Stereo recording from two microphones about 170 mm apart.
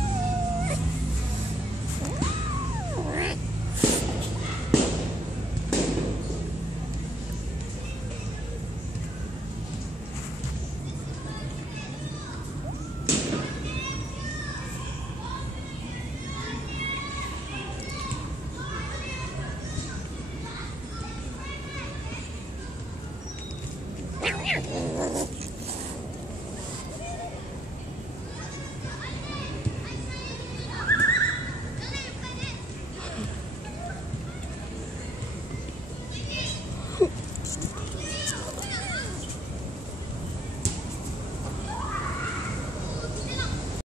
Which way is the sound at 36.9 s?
20° left (ahead or behind).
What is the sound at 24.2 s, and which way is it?
Speech, centre (ahead or behind).